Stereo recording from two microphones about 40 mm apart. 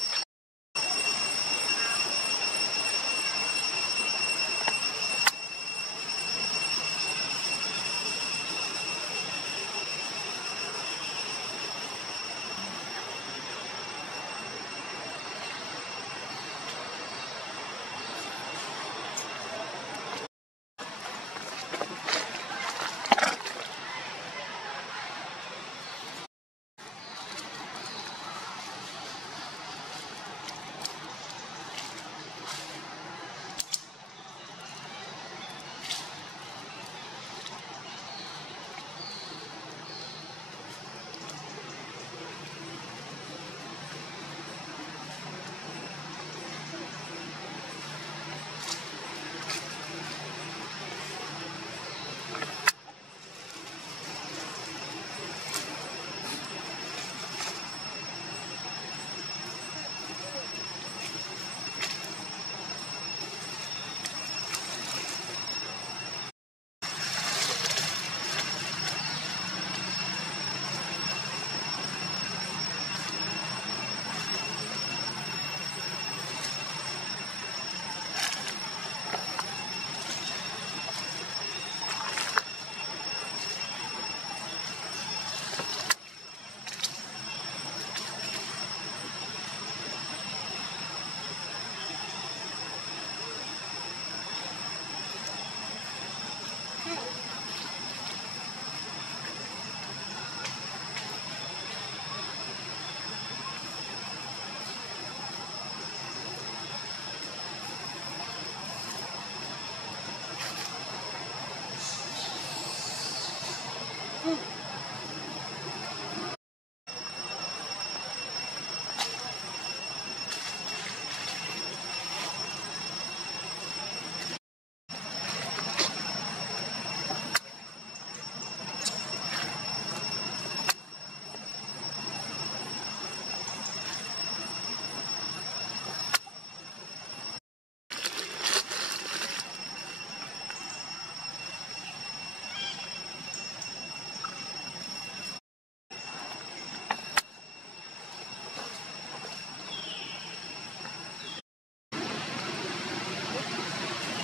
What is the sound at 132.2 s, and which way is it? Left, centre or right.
Jet engine, left.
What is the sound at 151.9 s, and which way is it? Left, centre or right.
Vehicle, centre.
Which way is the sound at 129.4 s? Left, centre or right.
Centre.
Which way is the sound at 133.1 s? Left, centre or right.
Left.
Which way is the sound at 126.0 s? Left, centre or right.
Centre.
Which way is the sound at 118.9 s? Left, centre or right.
Centre.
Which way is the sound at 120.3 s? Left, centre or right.
Centre.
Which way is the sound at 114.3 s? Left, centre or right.
Centre.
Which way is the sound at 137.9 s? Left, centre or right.
Right.